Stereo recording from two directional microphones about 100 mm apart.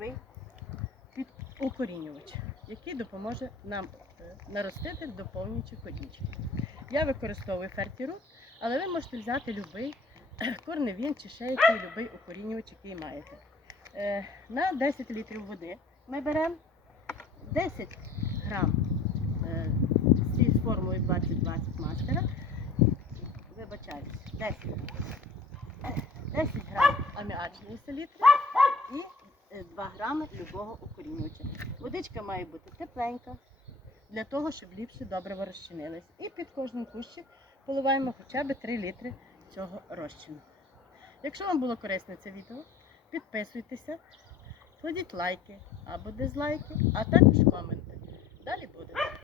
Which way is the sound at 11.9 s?
45° right (ahead or behind).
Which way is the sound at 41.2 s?
50° right (ahead or behind).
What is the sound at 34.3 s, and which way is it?
Speech, 35° right (ahead or behind).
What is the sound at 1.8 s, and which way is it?
Speech, 40° right (ahead or behind).